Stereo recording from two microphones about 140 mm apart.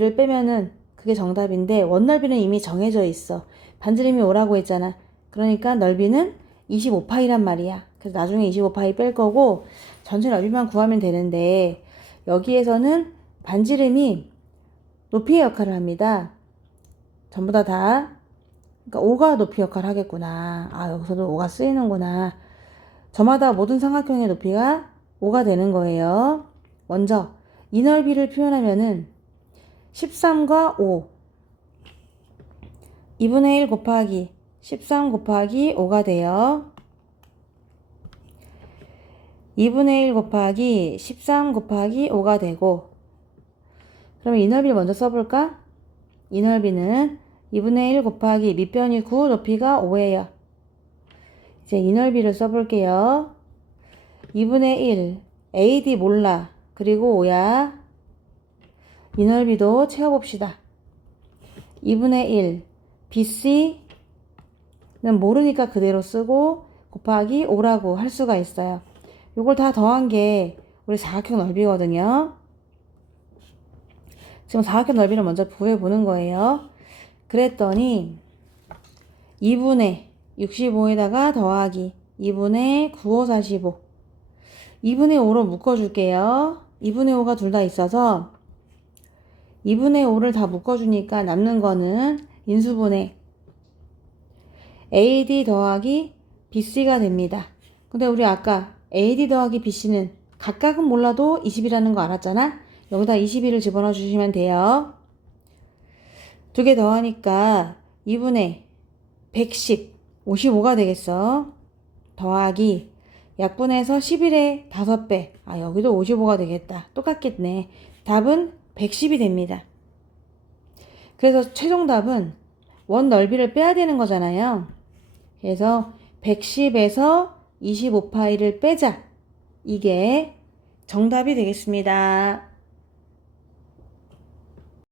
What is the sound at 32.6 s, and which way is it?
Speech, 35° right (ahead or behind).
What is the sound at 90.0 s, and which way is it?
A woman's voice, 30° right (ahead or behind).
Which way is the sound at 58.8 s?
35° right (ahead or behind).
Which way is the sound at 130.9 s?
50° right (ahead or behind).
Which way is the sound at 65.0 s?
30° right (ahead or behind).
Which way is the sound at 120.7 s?
45° right (ahead or behind).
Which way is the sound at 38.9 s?
40° right (ahead or behind).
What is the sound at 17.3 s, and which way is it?
A woman's voice, 30° right (ahead or behind).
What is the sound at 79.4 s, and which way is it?
Speech, 40° right (ahead or behind).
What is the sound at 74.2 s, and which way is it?
Speech, 40° right (ahead or behind).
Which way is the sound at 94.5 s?
40° right (ahead or behind).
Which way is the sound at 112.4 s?
40° right (ahead or behind).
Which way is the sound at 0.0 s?
30° right (ahead or behind).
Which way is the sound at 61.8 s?
35° right (ahead or behind).